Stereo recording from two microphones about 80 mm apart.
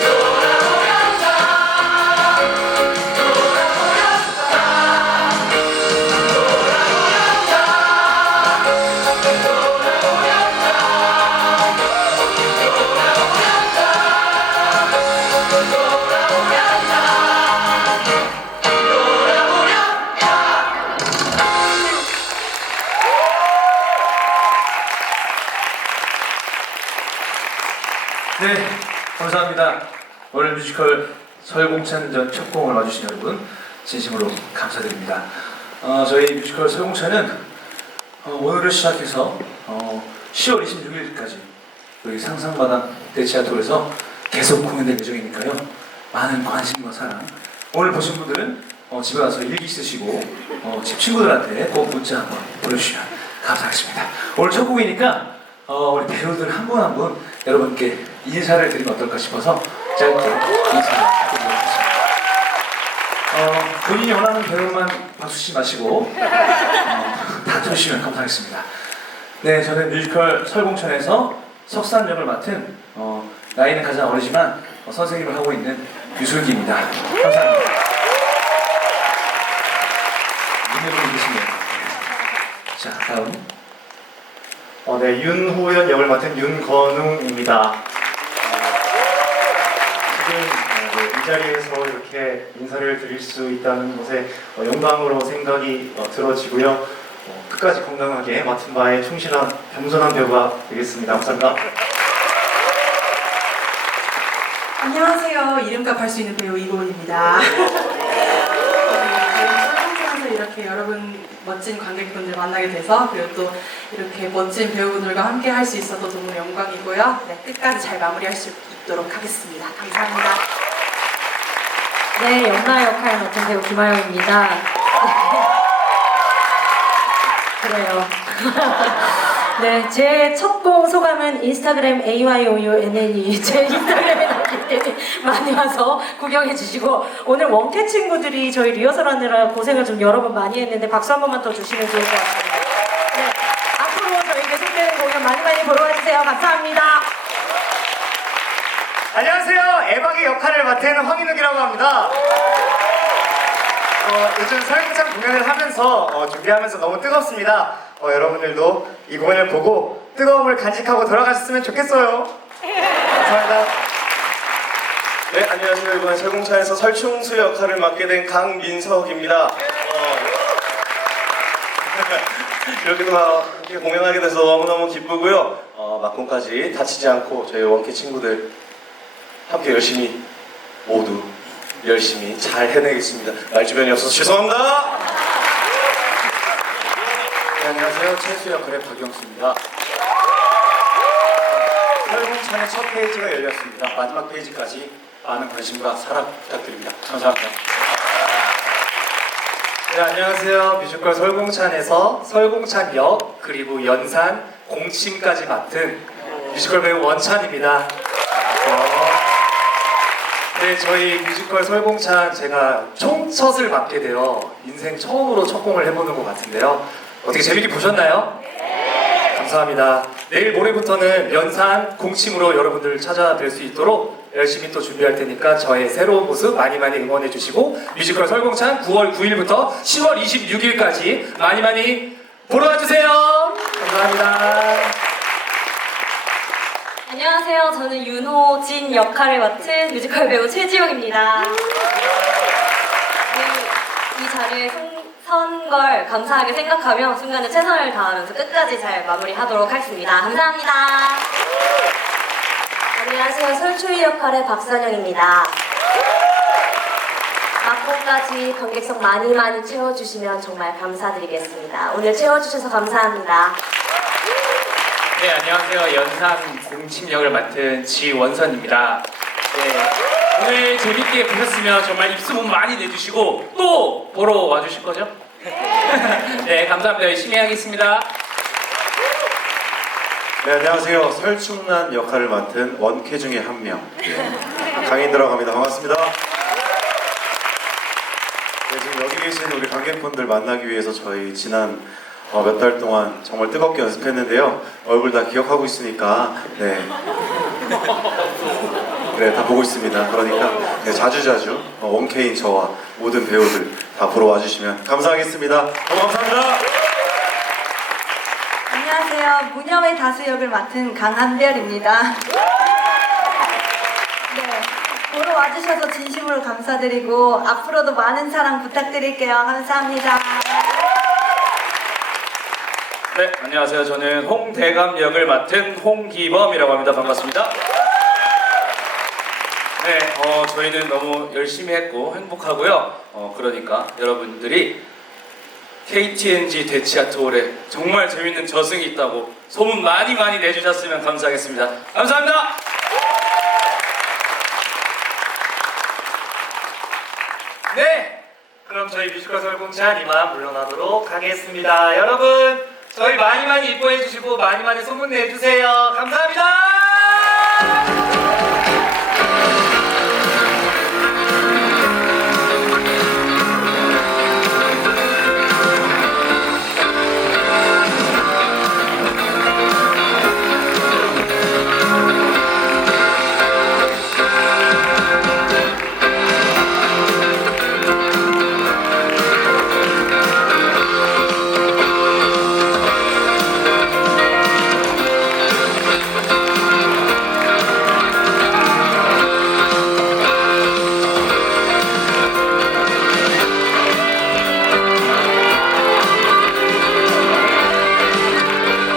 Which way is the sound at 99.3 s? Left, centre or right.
Left.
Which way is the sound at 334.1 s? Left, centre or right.
Centre.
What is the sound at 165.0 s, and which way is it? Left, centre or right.
Applause, centre.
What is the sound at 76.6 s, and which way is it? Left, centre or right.
Speech, centre.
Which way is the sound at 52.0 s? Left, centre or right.
Centre.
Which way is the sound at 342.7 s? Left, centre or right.
Centre.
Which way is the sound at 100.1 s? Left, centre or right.
Centre.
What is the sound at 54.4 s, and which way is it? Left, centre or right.
A man's voice, centre.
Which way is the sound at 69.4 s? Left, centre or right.
Centre.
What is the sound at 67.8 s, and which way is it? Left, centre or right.
Speech, centre.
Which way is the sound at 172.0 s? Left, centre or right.
Centre.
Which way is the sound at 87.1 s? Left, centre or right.
Left.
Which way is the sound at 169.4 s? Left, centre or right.
Left.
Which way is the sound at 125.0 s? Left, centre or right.
Centre.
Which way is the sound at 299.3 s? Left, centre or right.
Centre.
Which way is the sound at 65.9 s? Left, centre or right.
Centre.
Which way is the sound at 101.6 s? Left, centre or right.
Centre.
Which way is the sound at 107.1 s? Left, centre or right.
Centre.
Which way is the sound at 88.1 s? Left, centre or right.
Centre.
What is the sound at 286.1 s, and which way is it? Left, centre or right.
Applause, centre.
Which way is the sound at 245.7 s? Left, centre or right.
Centre.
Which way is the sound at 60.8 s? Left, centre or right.
Centre.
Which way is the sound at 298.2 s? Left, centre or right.
Centre.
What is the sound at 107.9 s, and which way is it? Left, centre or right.
Applause, centre.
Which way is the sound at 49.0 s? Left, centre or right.
Centre.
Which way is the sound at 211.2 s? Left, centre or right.
Centre.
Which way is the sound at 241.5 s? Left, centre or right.
Centre.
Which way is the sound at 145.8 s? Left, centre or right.
Centre.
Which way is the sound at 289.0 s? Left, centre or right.
Centre.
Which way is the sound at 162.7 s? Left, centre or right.
Centre.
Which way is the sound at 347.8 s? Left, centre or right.
Centre.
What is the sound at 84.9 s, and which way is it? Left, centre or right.
Speech, centre.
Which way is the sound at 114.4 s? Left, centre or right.
Centre.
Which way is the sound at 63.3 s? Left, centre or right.
Centre.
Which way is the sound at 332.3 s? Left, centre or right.
Left.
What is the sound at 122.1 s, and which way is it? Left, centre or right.
Speech, centre.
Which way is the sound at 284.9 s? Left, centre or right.
Centre.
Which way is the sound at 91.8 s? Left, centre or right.
Centre.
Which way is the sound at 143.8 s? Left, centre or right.
Left.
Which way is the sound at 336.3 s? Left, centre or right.
Centre.